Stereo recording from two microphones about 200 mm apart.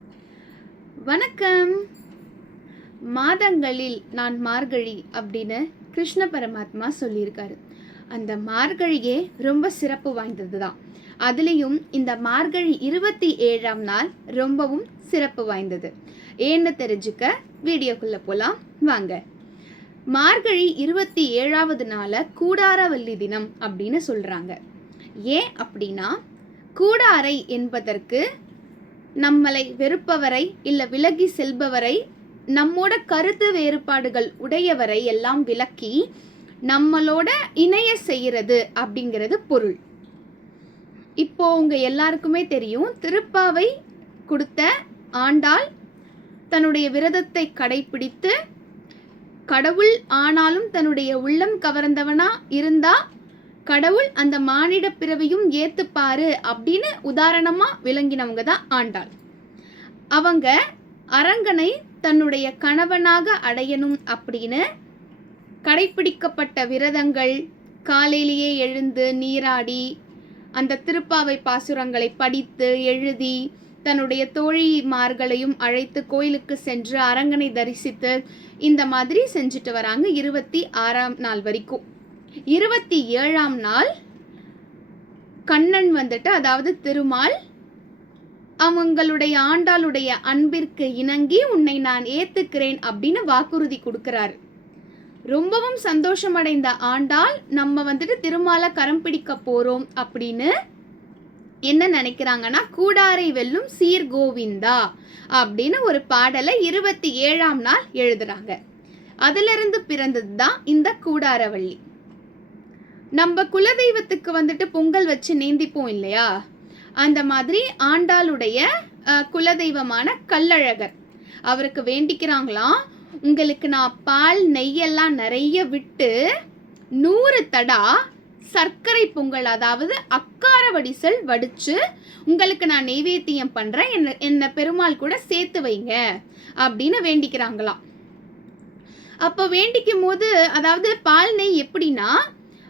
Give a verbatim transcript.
வணக்கம். மாதங்களில் நான் மார்கழி அப்படின்னு கிருஷ்ண பரமாத்மா சொல்லியிருக்காரு. அந்த மார்கழியே ரொம்ப சிறப்பு வாய்ந்தது தான். அதுலேயும் இந்த மார்கழி இருபத்தி ஏழாம் நாள் ரொம்பவும் சிறப்பு வாய்ந்தது. ஏன்னு தெரிஞ்சுக்க வீடியோக்குள்ளே போகலாம் வாங்க. மார்கழி இருபத்தி ஏழாவது நாளை கூடாரவல்லி தினம் அப்படின்னு சொல்கிறாங்க. ஏன் அப்படின்னா, கூடாரை என்பதற்கு நம்மளை வெறுப்பவரை இல்லை விலகி செல்பவரை, நம்மோட கருத்து வேறுபாடுகள் உடையவரை எல்லாம் விலக்கி நம்மளோட இணைய செய்கிறது அப்படிங்கிறது பொருள். இப்போ உங்க எல்லாருக்குமே தெரியும், திருப்பாவை கொடுத்த ஆண்டாள் தன்னுடைய விரதத்தை கடைபிடித்து கடவுள் ஆனாலும் தன்னுடைய உள்ளம் கவர்ந்தவனா இருந்தா கடவுள் அந்த மானிட பிறவையும் ஏத்துப்பாரு அப்படின்னு உதாரணமா விளங்கினவங்க தான் ஆண்டாள். அவங்க அரங்கனை தன்னுடைய கணவனாக அடையணும் அப்படின்னு கடைபிடிக்கப்பட்ட விரதங்கள், காலையிலேயே எழுந்து நீராடி அந்த திருப்பாவை பாசுரங்களை படித்து எழுதி தன்னுடைய தோழிமார்களையும் அழைத்து கோயிலுக்கு சென்று அரங்கனை தரிசித்து இந்த மாதிரி செஞ்சுட்டு வராங்க இருபத்தி ஆறாம் நாள் வரைக்கும். இருபத்தி ஏழாம் நாள் கண்ணன் வந்துட்டு, அதாவது திருமால், அவங்களுடைய ஆண்டாளுடைய அன்பிற்கு இணங்கி உன்னை நான் ஏத்துக்கிறேன் அப்படின்னு வாக்குறுதி கொடுக்கிறாரு. ரொம்பவும் சந்தோஷம் அடைந்த ஆண்டாள், நம்ம வந்துட்டு திருமாலை கரம் பிடிக்க போறோம் அப்படின்னு என்ன நினைக்கிறாங்கன்னா, கூடாரை வெல்லும் சீர் கோவிந்தா அப்படின்னு ஒரு பாடலை இருபத்தி ஏழாம் நாள் எழுதுறாங்க. அதுல இருந்து பிறந்தது தான் இந்த கூடாரவள்ளி. நம்ம குலதெய்வத்துக்கு வந்துட்டு பொங்கல் வச்சு நேந்திப்போம் இல்லையா, அந்த மாதிரி ஆண்டாளுடைய குலதெய்வமான கள்ளழகர் அவருக்கு வேண்டிக்கிறாங்களாம், உங்களுக்கு நான் பால் நெய்யெல்லாம் நிறைய விட்டு நூறு தடா சர்க்கரை பொங்கல், அதாவது அக்கார வடிசல் வடிச்சு உங்களுக்கு நான் நெய்வேத்தியம் பண்றேன், என்ன என்ன பெருமாள் கூட சேர்த்து வைங்க அப்படின்னு வேண்டிக்கிறாங்களாம். அப்போ வேண்டிக்கும் போது, அதாவது பால் நெய் எப்படின்னா,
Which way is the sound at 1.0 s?
20° left (ahead or behind).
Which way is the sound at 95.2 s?
25° left (ahead or behind).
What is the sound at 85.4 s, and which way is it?
A woman's voice, 20° left (ahead or behind).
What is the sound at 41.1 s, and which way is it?
A woman's voice, 20° left (ahead or behind).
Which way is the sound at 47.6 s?
20° left (ahead or behind).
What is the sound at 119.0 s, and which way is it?
A woman's voice, 25° left (ahead or behind).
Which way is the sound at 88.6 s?
25° left (ahead or behind).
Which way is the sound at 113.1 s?
20° left (ahead or behind).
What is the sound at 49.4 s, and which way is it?
A woman's voice, 20° left (ahead or behind).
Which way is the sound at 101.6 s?
20° left (ahead or behind).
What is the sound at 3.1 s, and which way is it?
A woman's voice, 20° left (ahead or behind).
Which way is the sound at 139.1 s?
25° left (ahead or behind).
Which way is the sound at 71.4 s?
20° left (ahead or behind).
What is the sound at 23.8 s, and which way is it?
A woman's voice, 20° left (ahead or behind).